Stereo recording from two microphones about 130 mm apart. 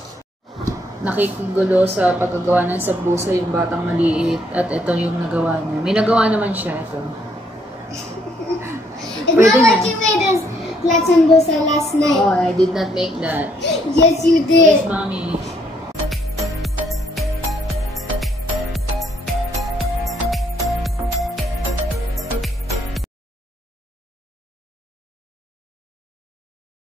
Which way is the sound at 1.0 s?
10° right (ahead or behind).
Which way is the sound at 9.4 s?
20° right (ahead or behind).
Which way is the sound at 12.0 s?
5° left (ahead or behind).